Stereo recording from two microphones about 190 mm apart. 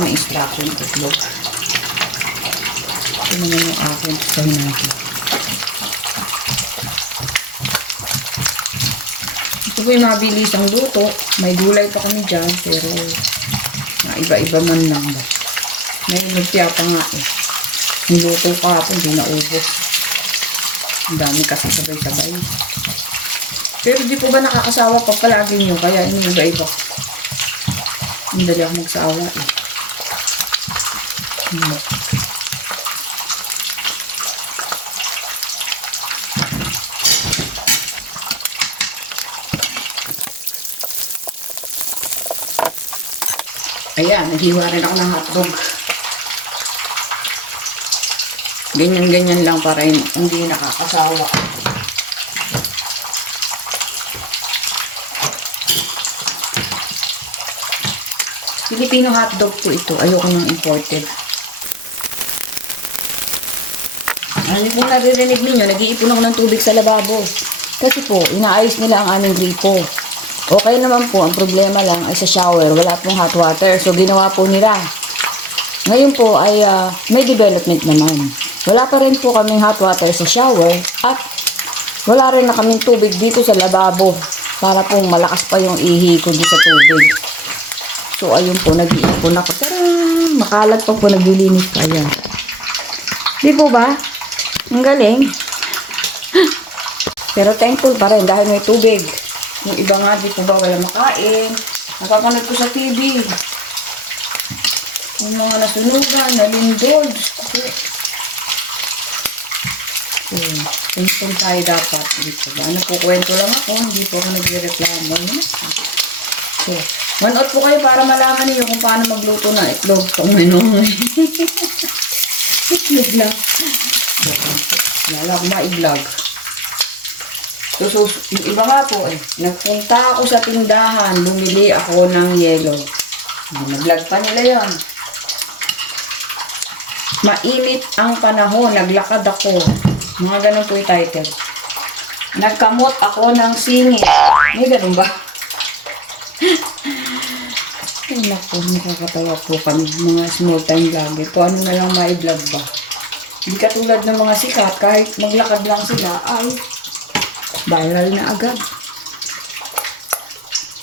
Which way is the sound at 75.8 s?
25° left (ahead or behind).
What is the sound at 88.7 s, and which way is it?
Speech, 20° left (ahead or behind).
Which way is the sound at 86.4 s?
Centre (ahead or behind).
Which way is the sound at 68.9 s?
25° left (ahead or behind).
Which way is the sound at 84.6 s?
25° left (ahead or behind).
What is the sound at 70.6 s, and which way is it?
Speech, 20° left (ahead or behind).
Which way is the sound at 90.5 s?
5° left (ahead or behind).